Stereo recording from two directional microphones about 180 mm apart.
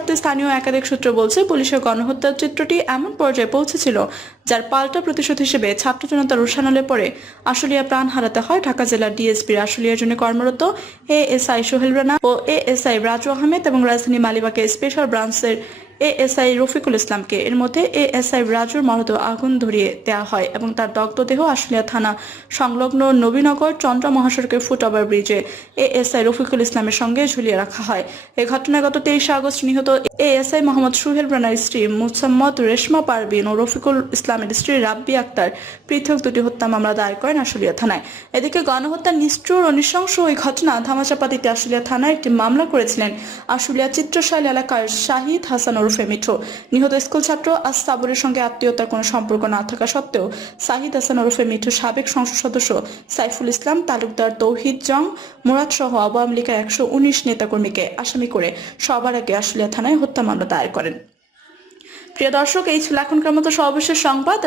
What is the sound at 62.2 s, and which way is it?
A woman's voice, 10° right (ahead or behind).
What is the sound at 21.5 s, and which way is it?
A woman's voice, 10° right (ahead or behind).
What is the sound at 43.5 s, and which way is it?
Speech, 20° right (ahead or behind).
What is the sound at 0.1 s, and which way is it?
A woman's voice, 5° right (ahead or behind).